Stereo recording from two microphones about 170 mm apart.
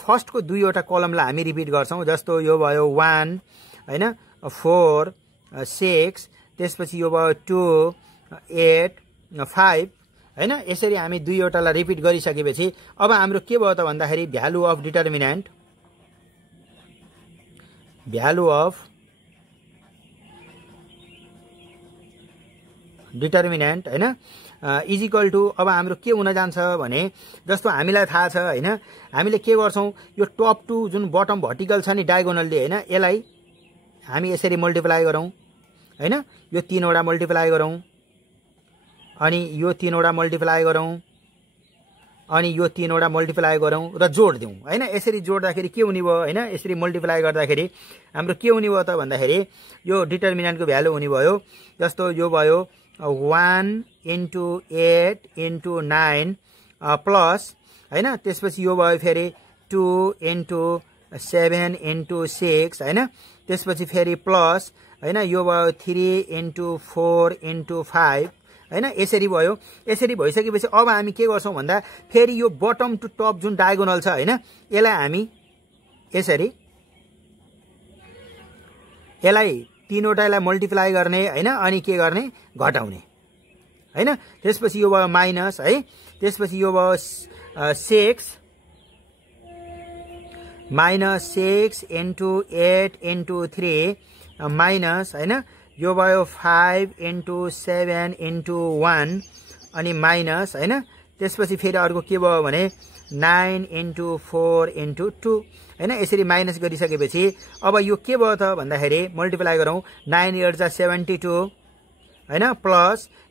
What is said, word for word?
फर्स्टको दुईवटा कलमलाई हामी रिपिट गर्छौं जस्तो यो भयो one हैन four six त्यसपछि यो भयो two eight five हैन यसरी हामी दुईवटालाई रिपिट गरिसकेपछि अब हाम्रो के भयो त भन्दाखेरि value of determinant value of determinant Hahn is equal to अब हाम्रो के हुन जान्छ भने जस्तो हामीलाई थाहा छ हैन हामीले के गर्छौं यो टप टु जुन बटम भर्टिकल छ नि डायगोनलले हैन यसलाई हामी यसरी मल्टिप्लाई गरौं हैन यो तीन वटा मल्टिप्लाई गरौं अनि यो तीन वटा मल्टिप्लाई गरौं अनि यो तीन वटा मल्टिप्लाई गरौं र जोड दिउँ हैन यसरी जोड्दाखेरि के हुने भयो हैन यसरी मल्टिप्लाई गर्दाखेरि हाम्रो के हुने भयो त भन्दाखेरि यो डिटर्मिनेन्टको भ्यालु हुने भयो जस्तो यो भयो one into eight into nine plus हैन त्यसपछि यो भयो फेरि two into seven into six हैन त्यसपछि फेरि प्लस हैन यो भयो three into four into five हैन यसरी भयो यसरी भइसकेपछि अब हामी के गर्छौं भन्दा फेरि यो button to tub Jun diagonal छ हैन यसलाई हामी यसरी यसलाई तीनवटालाई मल्टिप्लाई गर्ने हैन अनि के गर्ने घटाउने हैन त्यसपछि यो भयो माइनस है त्यसपछि यो भयो six minus six into eight into three minus हैन यो भयो five into seven into one अनि माइनस हैन त्यसपछि फेरि अर्को के भयो भने nine into four into two हैन यसरी माइनस गरिसकेपछि अब यो के भयो त भन्दाखेरि मल्टिप्लाई गरौं nine eight जा seventy-two हैन प्लस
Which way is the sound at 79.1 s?
20° right (ahead or behind).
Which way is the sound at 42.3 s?
25° right (ahead or behind).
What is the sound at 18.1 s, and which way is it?
Speech, 25° right (ahead or behind).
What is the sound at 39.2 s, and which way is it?
Speech, 25° right (ahead or behind).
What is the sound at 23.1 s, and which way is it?
Speech, 25° right (ahead or behind).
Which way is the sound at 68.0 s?
20° right (ahead or behind).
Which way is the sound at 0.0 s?
20° right (ahead or behind).